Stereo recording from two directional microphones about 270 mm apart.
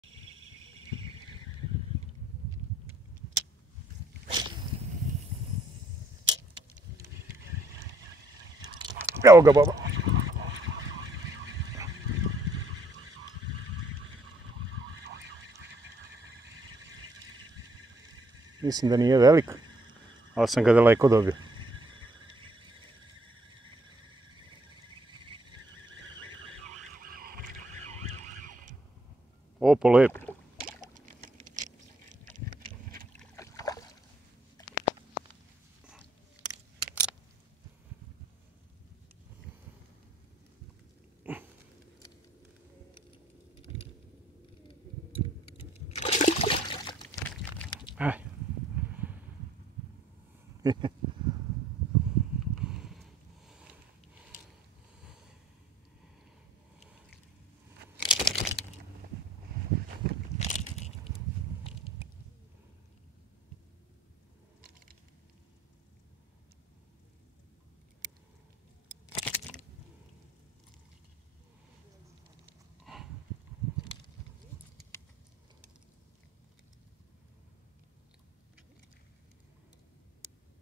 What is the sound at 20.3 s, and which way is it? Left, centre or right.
Speech, centre.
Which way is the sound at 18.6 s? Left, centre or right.
Centre.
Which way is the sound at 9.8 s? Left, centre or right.
Right.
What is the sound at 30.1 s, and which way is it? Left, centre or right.
Rowboat, centre.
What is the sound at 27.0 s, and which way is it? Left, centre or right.
Vehicle, right.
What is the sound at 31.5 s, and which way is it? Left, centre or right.
Patter, right.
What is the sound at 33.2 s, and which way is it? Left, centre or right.
Boat, centre.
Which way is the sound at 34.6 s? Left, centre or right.
Centre.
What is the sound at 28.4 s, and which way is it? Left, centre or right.
Vehicle, right.